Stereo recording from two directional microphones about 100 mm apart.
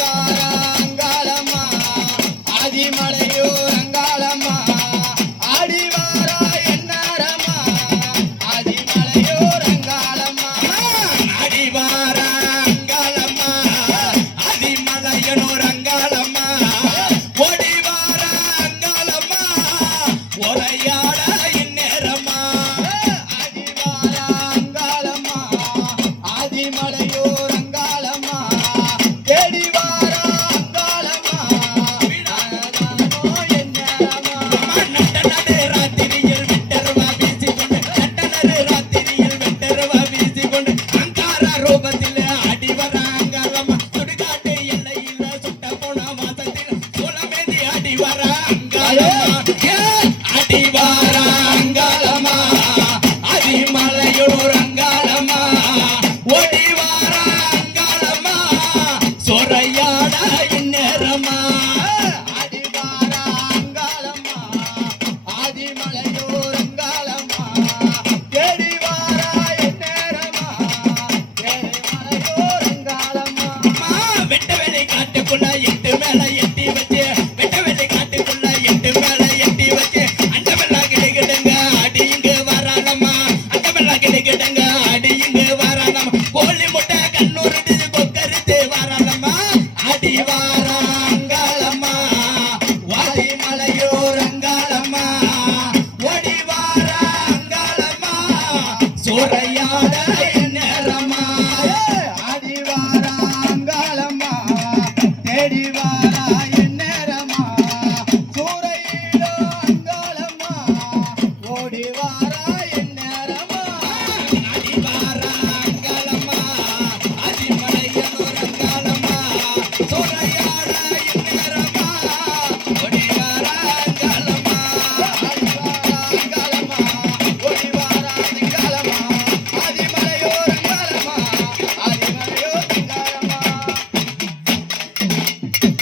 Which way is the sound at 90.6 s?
40° right (ahead or behind).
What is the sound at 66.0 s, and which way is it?
Music, 45° right (ahead or behind).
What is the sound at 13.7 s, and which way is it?
Music, 40° right (ahead or behind).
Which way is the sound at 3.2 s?
55° right (ahead or behind).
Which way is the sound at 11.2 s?
45° right (ahead or behind).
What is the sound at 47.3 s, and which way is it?
Music, 45° right (ahead or behind).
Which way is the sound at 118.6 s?
50° right (ahead or behind).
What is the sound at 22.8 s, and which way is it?
Music, 45° right (ahead or behind).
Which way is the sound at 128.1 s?
50° right (ahead or behind).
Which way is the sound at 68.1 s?
45° right (ahead or behind).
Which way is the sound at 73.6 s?
40° right (ahead or behind).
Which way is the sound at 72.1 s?
40° right (ahead or behind).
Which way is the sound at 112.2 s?
45° right (ahead or behind).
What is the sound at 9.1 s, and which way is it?
Music, 45° right (ahead or behind).